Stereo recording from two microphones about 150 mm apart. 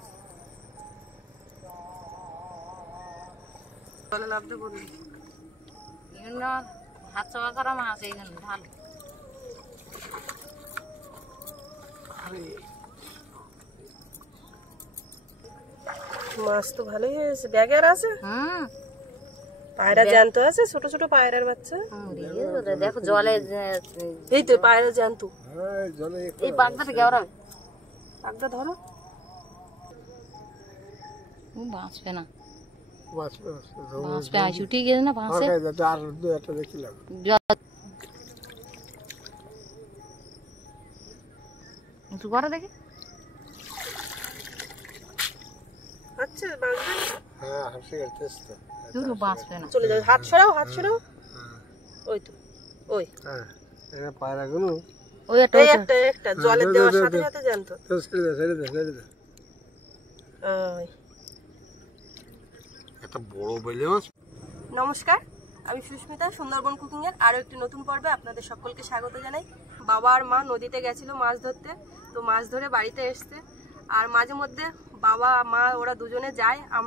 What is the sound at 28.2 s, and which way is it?
Speech, 35° right (ahead or behind).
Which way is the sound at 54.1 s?
15° left (ahead or behind).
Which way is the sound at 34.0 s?
35° right (ahead or behind).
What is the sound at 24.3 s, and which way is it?
Speech, 35° right (ahead or behind).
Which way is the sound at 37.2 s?
35° right (ahead or behind).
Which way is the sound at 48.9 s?
25° right (ahead or behind).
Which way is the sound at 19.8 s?
55° right (ahead or behind).